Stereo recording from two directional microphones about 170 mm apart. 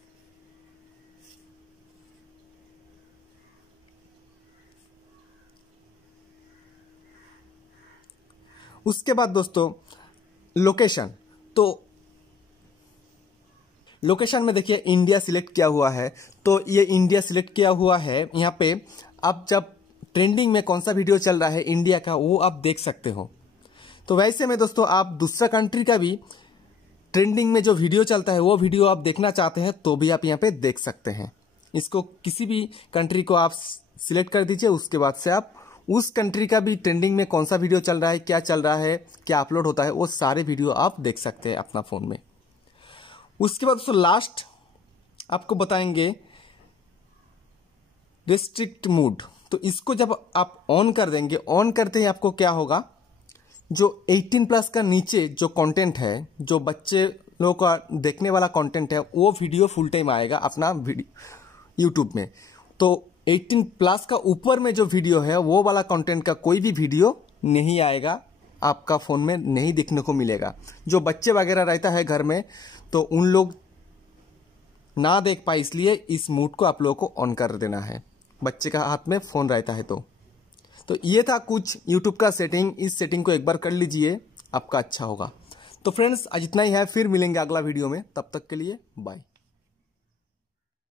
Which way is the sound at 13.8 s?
30° left (ahead or behind).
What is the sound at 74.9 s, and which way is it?
Speech, 30° left (ahead or behind).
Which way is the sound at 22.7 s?
35° left (ahead or behind).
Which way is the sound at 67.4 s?
40° left (ahead or behind).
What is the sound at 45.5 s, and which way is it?
Speech, 30° left (ahead or behind).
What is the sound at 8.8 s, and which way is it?
Speech, 25° left (ahead or behind).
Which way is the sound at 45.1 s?
30° left (ahead or behind).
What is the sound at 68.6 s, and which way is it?
Speech, 20° left (ahead or behind).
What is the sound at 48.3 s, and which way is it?
Speech, 30° left (ahead or behind).